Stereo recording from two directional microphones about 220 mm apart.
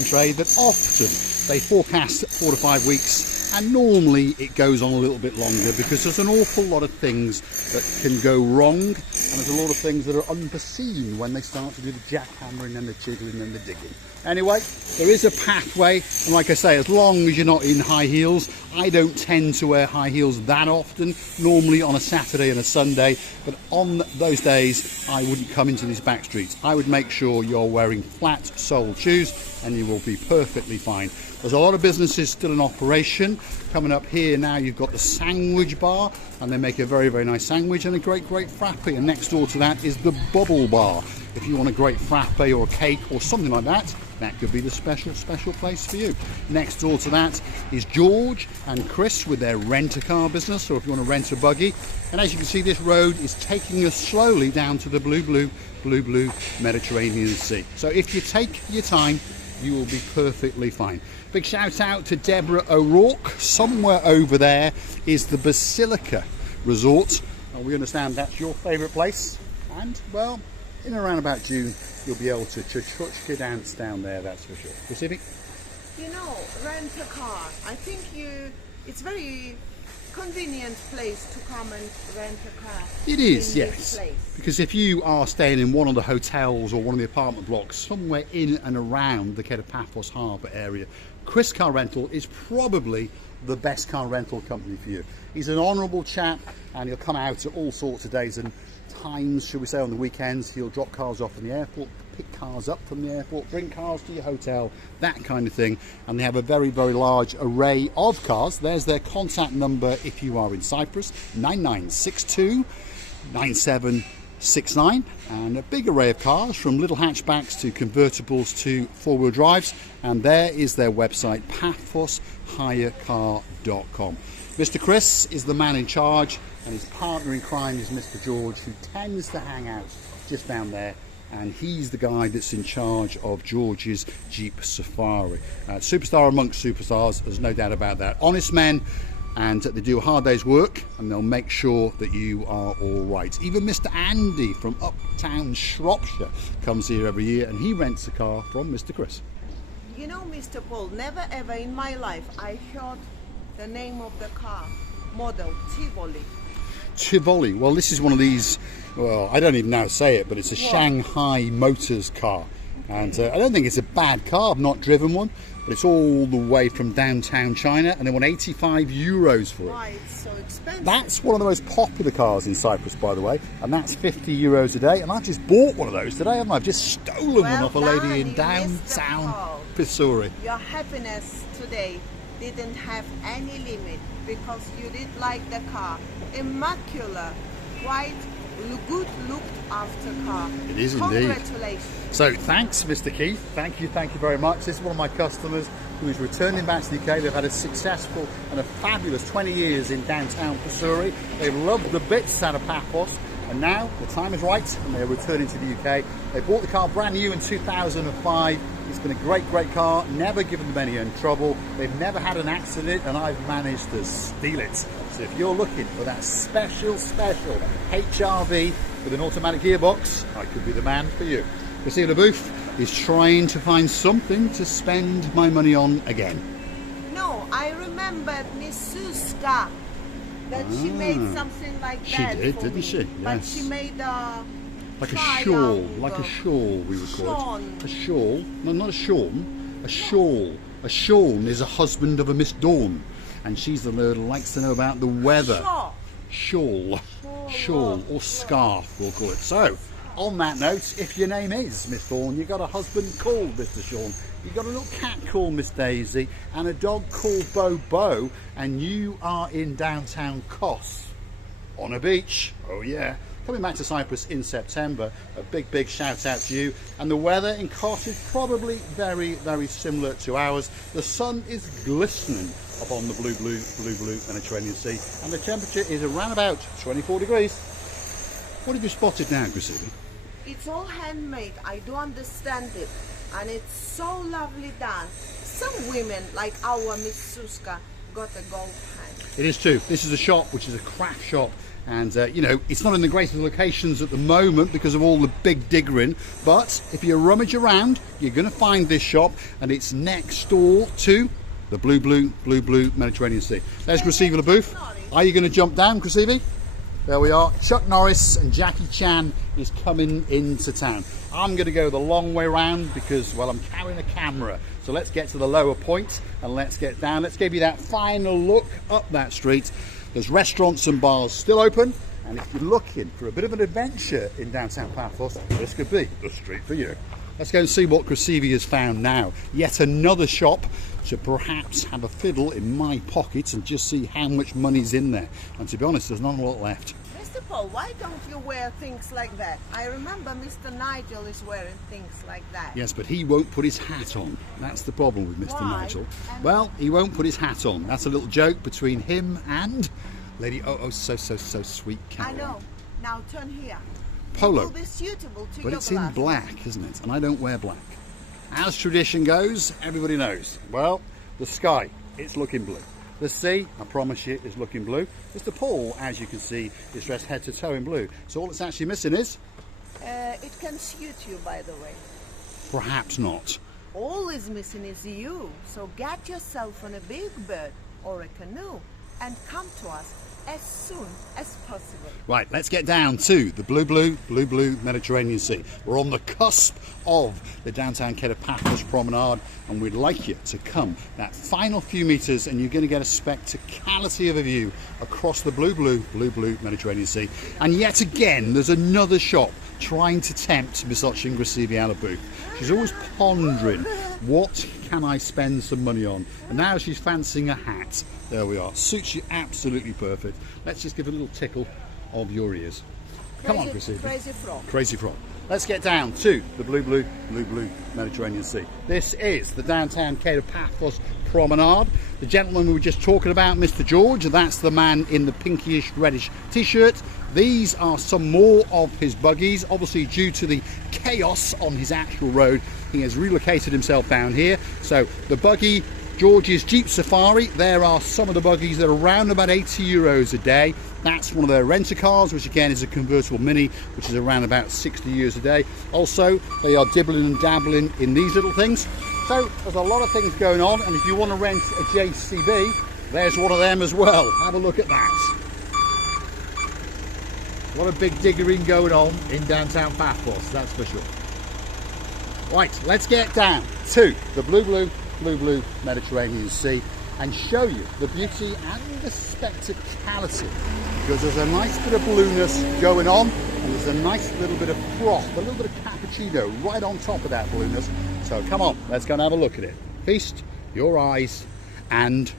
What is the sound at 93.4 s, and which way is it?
Speech, 15° right (ahead or behind).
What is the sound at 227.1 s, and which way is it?
Speech, centre (ahead or behind).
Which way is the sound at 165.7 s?
35° left (ahead or behind).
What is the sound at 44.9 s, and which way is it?
Speech, 45° left (ahead or behind).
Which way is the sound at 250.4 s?
10° right (ahead or behind).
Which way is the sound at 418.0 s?
10° right (ahead or behind).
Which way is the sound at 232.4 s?
60° left (ahead or behind).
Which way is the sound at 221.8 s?
55° left (ahead or behind).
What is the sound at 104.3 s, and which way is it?
Speech, 40° left (ahead or behind).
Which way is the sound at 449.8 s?
15° right (ahead or behind).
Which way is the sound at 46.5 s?
45° left (ahead or behind).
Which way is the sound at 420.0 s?
35° left (ahead or behind).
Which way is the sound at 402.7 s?
55° left (ahead or behind).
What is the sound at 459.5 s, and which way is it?
Speech, 55° left (ahead or behind).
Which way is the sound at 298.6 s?
50° left (ahead or behind).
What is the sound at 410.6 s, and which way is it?
Speech, 55° left (ahead or behind).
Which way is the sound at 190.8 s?
55° left (ahead or behind).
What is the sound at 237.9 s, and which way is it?
A man's voice, 55° left (ahead or behind).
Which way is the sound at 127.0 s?
10° right (ahead or behind).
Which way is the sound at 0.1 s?
35° left (ahead or behind).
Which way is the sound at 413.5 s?
55° left (ahead or behind).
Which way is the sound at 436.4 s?
55° left (ahead or behind).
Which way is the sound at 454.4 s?
50° left (ahead or behind).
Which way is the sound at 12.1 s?
10° right (ahead or behind).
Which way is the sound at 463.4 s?
15° right (ahead or behind).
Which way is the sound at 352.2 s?
10° left (ahead or behind).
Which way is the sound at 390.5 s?
35° left (ahead or behind).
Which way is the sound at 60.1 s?
50° left (ahead or behind).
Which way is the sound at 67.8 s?
5° right (ahead or behind).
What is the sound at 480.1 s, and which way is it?
Speech, 55° left (ahead or behind).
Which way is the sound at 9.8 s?
15° right (ahead or behind).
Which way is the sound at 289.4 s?
55° left (ahead or behind).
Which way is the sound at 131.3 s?
55° left (ahead or behind).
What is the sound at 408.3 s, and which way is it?
Speech, 40° left (ahead or behind).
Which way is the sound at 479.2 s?
30° left (ahead or behind).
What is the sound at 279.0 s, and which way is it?
A man's voice, 55° left (ahead or behind).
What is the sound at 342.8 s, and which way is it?
Speech, 50° left (ahead or behind).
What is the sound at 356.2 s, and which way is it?
Speech, 55° left (ahead or behind).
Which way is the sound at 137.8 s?
40° left (ahead or behind).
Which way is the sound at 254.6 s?
10° right (ahead or behind).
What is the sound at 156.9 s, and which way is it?
Speech, 55° left (ahead or behind).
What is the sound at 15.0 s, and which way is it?
Speech, 50° left (ahead or behind).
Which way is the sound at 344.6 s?
55° left (ahead or behind).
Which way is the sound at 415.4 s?
Centre (ahead or behind).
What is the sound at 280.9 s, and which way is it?
Speech, centre (ahead or behind).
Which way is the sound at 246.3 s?
60° left (ahead or behind).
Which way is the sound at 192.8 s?
5° right (ahead or behind).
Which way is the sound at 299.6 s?
55° left (ahead or behind).